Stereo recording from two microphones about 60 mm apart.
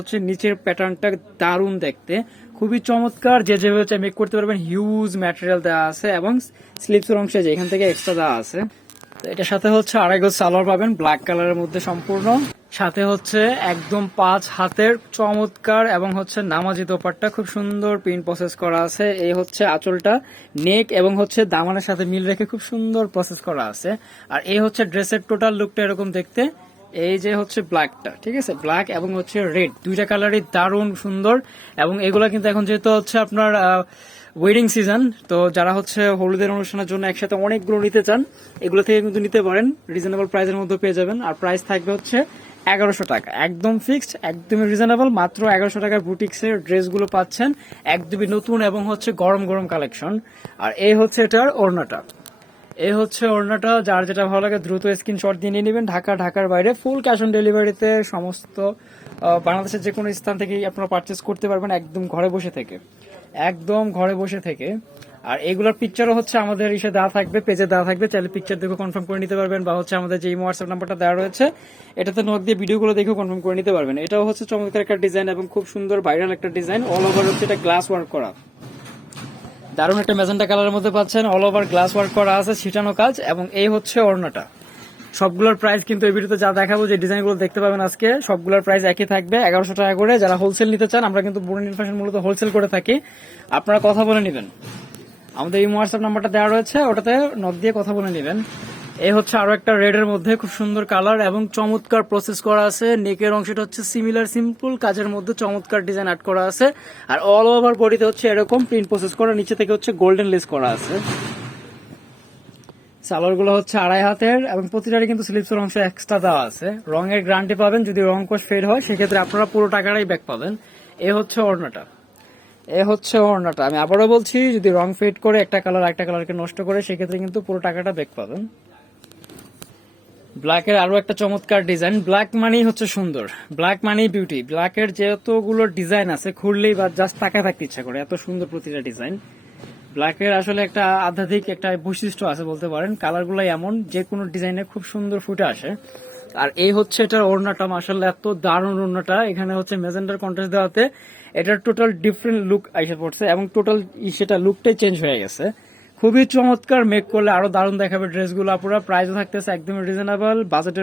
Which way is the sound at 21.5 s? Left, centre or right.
Left.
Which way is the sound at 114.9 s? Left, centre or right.
Left.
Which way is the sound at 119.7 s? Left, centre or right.
Left.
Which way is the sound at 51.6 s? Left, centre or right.
Left.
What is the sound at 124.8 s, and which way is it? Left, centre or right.
A man's voice, left.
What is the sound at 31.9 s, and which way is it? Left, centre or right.
A woman's voice, left.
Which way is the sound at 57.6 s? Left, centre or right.
Left.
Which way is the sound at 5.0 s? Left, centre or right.
Centre.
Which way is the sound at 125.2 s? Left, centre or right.
Left.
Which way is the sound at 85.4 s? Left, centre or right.
Left.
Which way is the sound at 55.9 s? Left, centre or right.
Centre.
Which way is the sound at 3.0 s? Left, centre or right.
Left.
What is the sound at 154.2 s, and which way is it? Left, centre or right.
Speech, left.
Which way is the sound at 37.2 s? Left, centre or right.
Centre.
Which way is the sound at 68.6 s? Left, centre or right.
Centre.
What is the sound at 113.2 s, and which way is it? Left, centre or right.
Speech, left.